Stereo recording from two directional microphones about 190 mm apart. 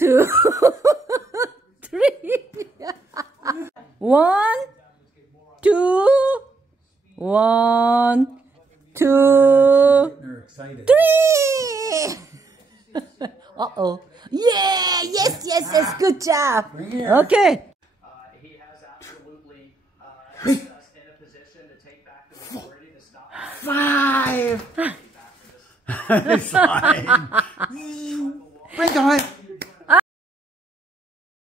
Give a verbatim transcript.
two, three. One, two, one, two, three. Uh-oh. Yeah, yes, yes, yes, good job. Okay. Uh, he has absolutely uh, put us in a position to take back the majority to stop. Five. It's fine. Bring on.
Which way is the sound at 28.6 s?
Centre (ahead or behind).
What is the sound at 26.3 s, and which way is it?
A woman's voice, 10° right (ahead or behind).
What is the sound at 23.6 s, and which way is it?
Speech, 10° left (ahead or behind).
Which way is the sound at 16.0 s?
15° right (ahead or behind).